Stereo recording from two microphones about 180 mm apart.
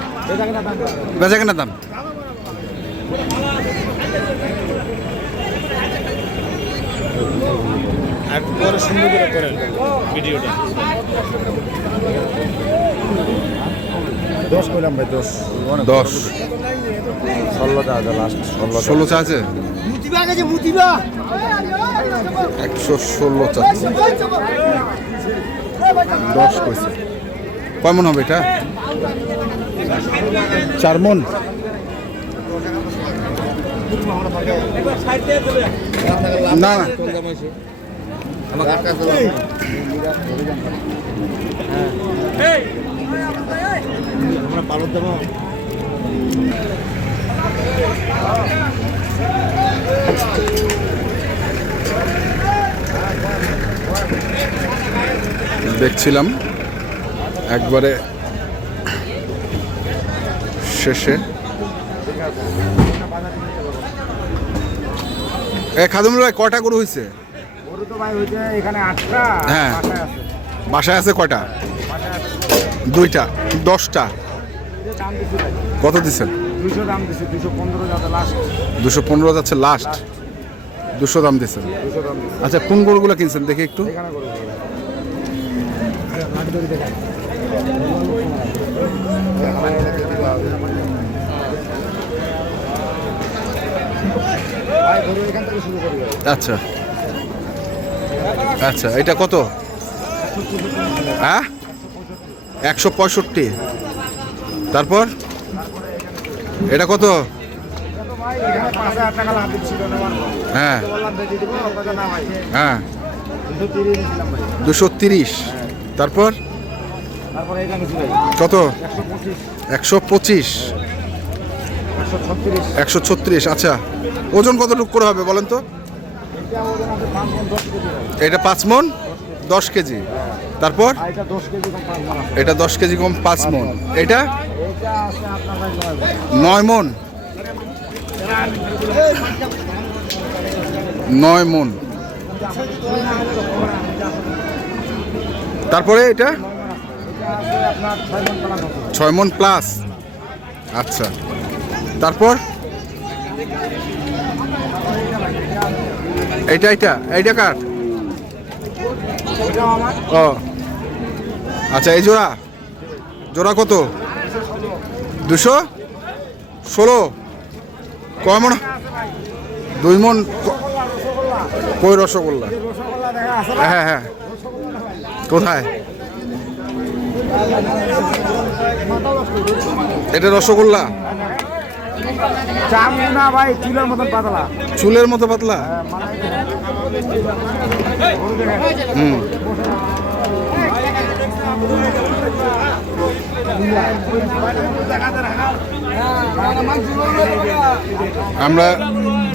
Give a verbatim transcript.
বেচা কেনার দাম একবার সুন্দর করে করেন ভিডিওটা। দশ করলাম ভাই, দশ দশ ষোলো চা আছে লাস্ট, ষোলো ষোলো চা আছে, একশো ষোলো চাচ্ছে, দশ কইছে। কেমন হবে এটা? চার মন। না না পালন দেব দেখছিলাম একবারে শেষে। এ খাদুমুল ভাই কয়টা গরু হয়েছে? গরু তো ভাই হইছে এখানে আটটা। হ্যাঁ বাসায় আছে কয়টা? দুইটা। দশটা কত দিচ্ছেন? দুশো দাম দিচ্ছে, দুশো পনেরো যাচ্ছে লাস্ট। দুশো পনেরো যাচ্ছে লাস্ট, দুশো দাম দিচ্ছেন। আচ্ছা কোন গরুগুলো কিনছেন দেখি একটু। আচ্ছা আচ্ছা এটা কত? হ্যাঁ একশো পঁয়ষট্টি। তারপর এটা কত? হ্যাঁ হ্যাঁ দুশো তিরিশ। তারপর কত? একশো পঁচিশ। একশো ছত্রিশ। আচ্ছা ওজন কতটুকু করে হবে বলেন তো? এটা পাঁচ মন দশ কেজি। তারপর এটা দশ কেজি কম পাঁচ মন। এটা নয় মন। নয় মন। তারপরে এটা ছয় মন প্লাস। আচ্ছা তারপর এইটা এইটা এইটা কার? ও আচ্ছা এই জোড়া জোড়া কত? দুশো ষোলো। কয় মন? দুই মন। কই রসগোল্লা? হ্যাঁ হ্যাঁ কোথায়? এটা রসগোল্লা চুলের মতো পাতলা। চুলের মতো পাতলা। হুম আমরা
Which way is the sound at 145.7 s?
Centre (ahead or behind).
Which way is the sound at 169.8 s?
Centre (ahead or behind).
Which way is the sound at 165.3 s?
Centre (ahead or behind).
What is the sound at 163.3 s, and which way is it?
Speech, centre (ahead or behind).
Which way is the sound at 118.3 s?
Centre (ahead or behind).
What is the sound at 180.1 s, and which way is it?
Speech, centre (ahead or behind).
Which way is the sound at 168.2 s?
Centre (ahead or behind).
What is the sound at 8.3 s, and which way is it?
Speech, 40° left (ahead or behind).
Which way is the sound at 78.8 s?
Centre (ahead or behind).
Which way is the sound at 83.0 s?
20° right (ahead or behind).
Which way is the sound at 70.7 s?
5° right (ahead or behind).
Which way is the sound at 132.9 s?
5° right (ahead or behind).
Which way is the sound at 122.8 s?
Centre (ahead or behind).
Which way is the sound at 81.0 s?
Centre (ahead or behind).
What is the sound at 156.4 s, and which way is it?
Speech, 5° left (ahead or behind).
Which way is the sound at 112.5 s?
Centre (ahead or behind).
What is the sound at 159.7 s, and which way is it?
Speech, 5° left (ahead or behind).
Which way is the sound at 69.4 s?
5° right (ahead or behind).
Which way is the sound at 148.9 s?
Centre (ahead or behind).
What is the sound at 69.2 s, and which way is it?
Speech, 10° left (ahead or behind).